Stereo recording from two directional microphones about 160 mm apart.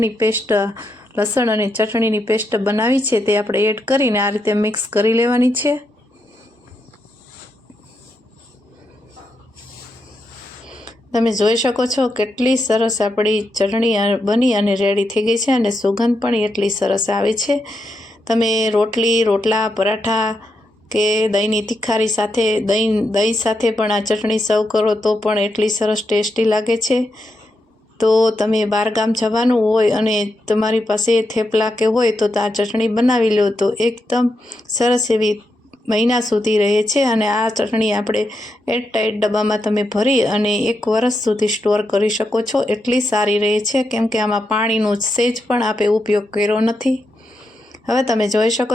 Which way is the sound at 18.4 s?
50° left (ahead or behind).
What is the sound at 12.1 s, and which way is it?
Speech, 50° left (ahead or behind).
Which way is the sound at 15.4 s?
Centre (ahead or behind).